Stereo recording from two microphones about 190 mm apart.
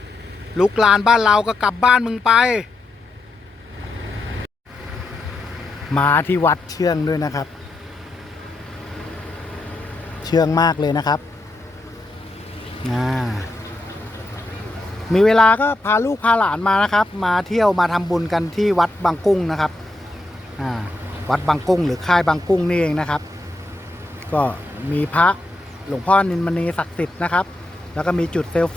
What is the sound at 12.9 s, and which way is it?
Speech, centre (ahead or behind).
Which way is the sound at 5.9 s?
10° left (ahead or behind).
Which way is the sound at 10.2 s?
20° left (ahead or behind).